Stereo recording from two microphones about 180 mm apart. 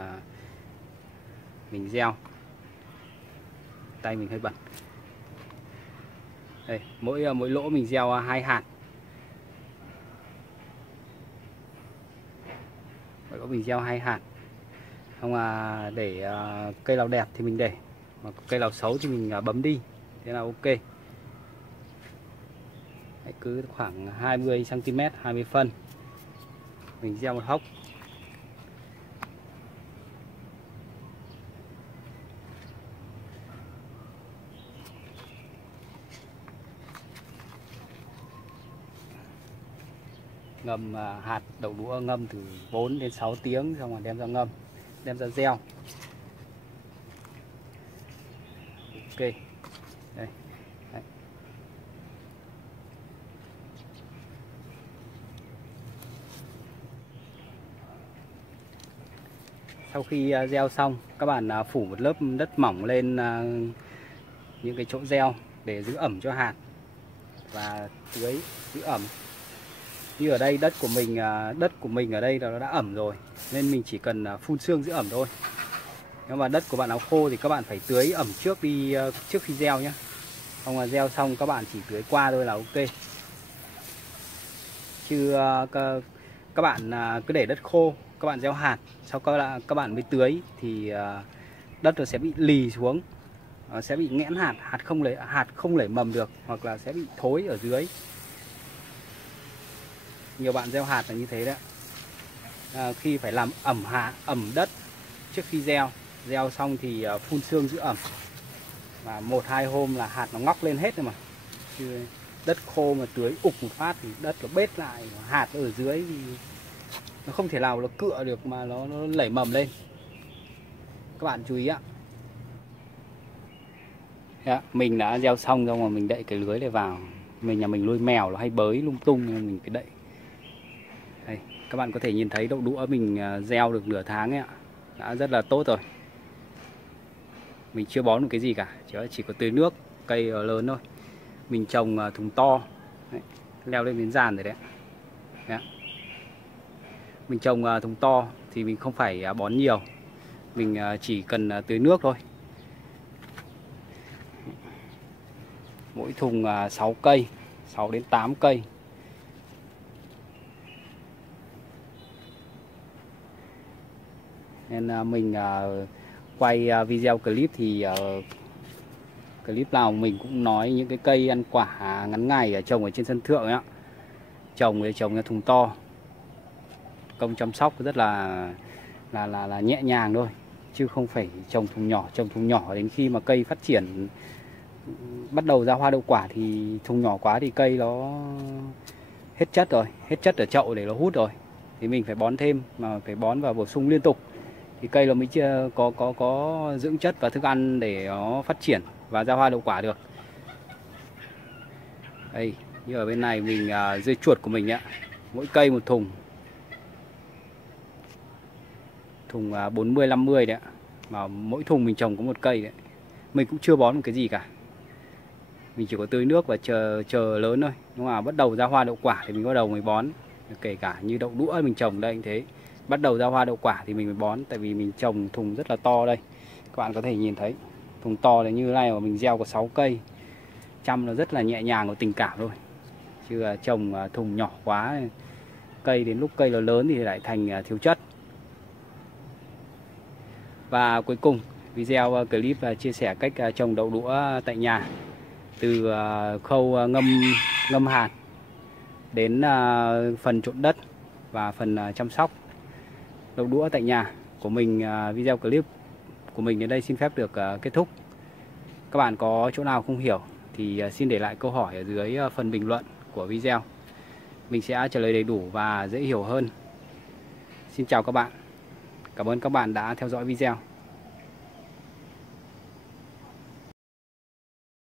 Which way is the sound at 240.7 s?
5° left (ahead or behind).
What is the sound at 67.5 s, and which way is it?
Speech, 20° right (ahead or behind).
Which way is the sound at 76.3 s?
10° right (ahead or behind).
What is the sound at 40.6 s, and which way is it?
Speech, centre (ahead or behind).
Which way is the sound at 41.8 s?
10° right (ahead or behind).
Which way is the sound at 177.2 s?
Centre (ahead or behind).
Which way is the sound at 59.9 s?
5° right (ahead or behind).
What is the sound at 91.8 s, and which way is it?
Speech, 5° right (ahead or behind).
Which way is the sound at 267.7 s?
Centre (ahead or behind).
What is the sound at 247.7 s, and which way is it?
Speech, 15° left (ahead or behind).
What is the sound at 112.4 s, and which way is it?
Speech, 15° right (ahead or behind).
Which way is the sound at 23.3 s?
20° right (ahead or behind).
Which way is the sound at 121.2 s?
20° right (ahead or behind).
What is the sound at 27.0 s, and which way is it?
Speech, 10° right (ahead or behind).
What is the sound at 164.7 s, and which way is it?
Speech, 20° left (ahead or behind).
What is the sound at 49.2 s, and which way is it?
Speech, 15° right (ahead or behind).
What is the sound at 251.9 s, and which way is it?
Speech, 10° left (ahead or behind).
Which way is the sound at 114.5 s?
15° right (ahead or behind).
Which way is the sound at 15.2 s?
Centre (ahead or behind).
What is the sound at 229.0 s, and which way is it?
Speech, 5° left (ahead or behind).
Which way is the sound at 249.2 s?
15° left (ahead or behind).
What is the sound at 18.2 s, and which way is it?
Speech, 5° right (ahead or behind).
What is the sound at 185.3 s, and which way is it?
Speech, 15° left (ahead or behind).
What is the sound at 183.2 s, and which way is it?
Speech, 15° left (ahead or behind).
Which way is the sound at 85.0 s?
15° right (ahead or behind).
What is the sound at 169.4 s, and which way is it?
Speech, 20° left (ahead or behind).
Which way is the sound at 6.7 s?
5° right (ahead or behind).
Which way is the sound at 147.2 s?
Centre (ahead or behind).